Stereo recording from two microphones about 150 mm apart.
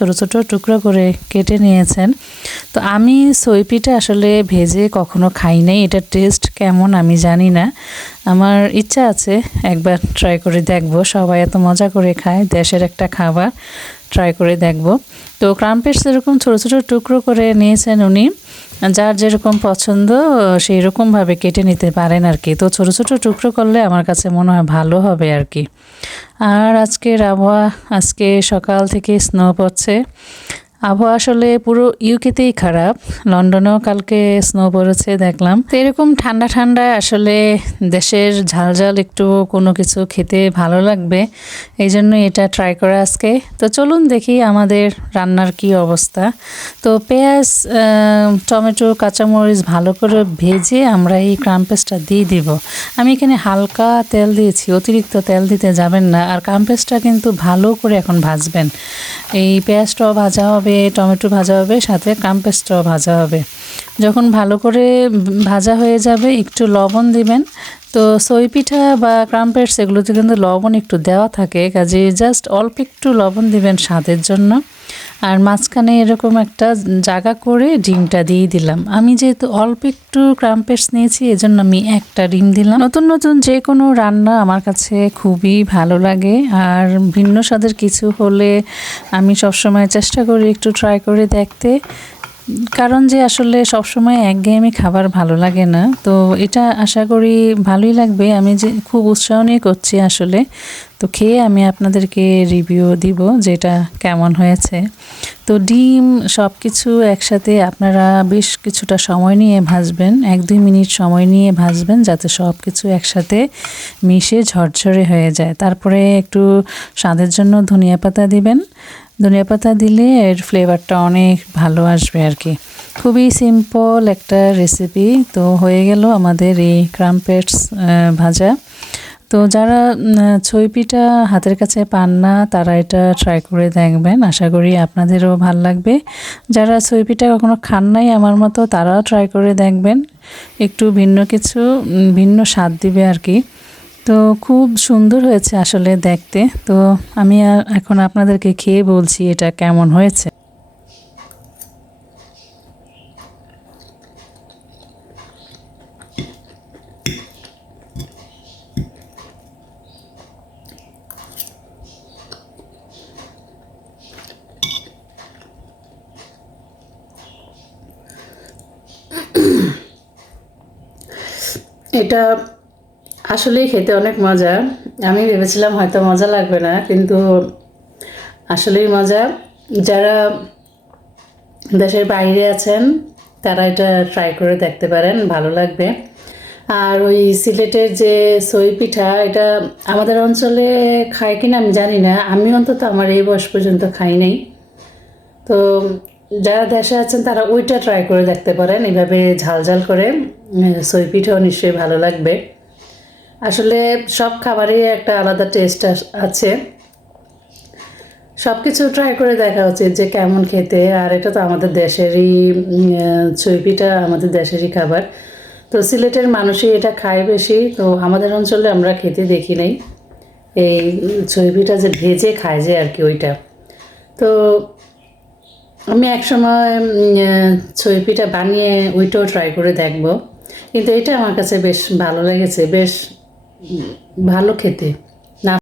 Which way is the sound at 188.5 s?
15° right (ahead or behind).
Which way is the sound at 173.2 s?
20° right (ahead or behind).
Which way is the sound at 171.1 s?
20° right (ahead or behind).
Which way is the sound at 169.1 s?
25° right (ahead or behind).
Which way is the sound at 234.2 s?
20° right (ahead or behind).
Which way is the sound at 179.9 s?
15° right (ahead or behind).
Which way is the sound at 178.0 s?
15° right (ahead or behind).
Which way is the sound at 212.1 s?
15° right (ahead or behind).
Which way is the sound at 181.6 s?
15° right (ahead or behind).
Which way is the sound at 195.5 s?
15° right (ahead or behind).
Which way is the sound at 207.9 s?
20° right (ahead or behind).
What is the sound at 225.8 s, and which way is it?
Speech, 20° right (ahead or behind).